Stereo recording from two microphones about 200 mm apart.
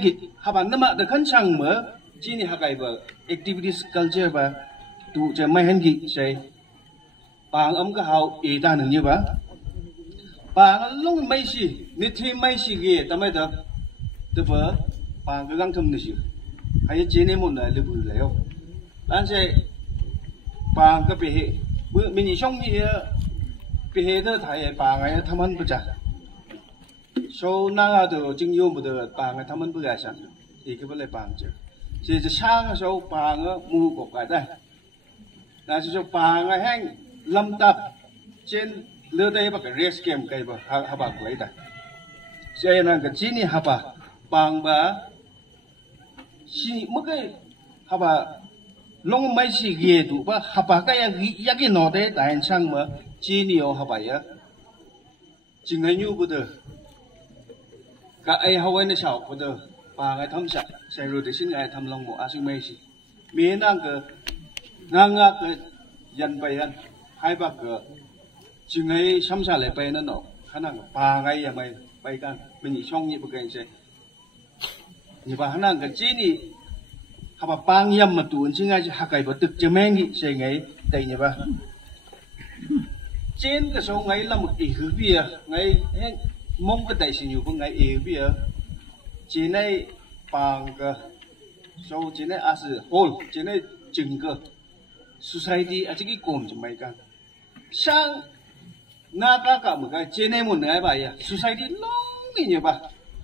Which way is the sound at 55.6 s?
30° right (ahead or behind).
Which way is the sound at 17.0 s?
30° right (ahead or behind).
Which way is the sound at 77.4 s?
30° right (ahead or behind).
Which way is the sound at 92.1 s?
30° right (ahead or behind).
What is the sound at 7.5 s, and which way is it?
A man's voice, 30° right (ahead or behind).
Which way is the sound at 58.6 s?
30° right (ahead or behind).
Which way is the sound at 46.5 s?
30° right (ahead or behind).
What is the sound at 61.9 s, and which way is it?
A man's voice, 30° right (ahead or behind).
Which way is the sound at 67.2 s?
30° right (ahead or behind).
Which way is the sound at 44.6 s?
5° right (ahead or behind).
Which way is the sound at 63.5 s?
30° right (ahead or behind).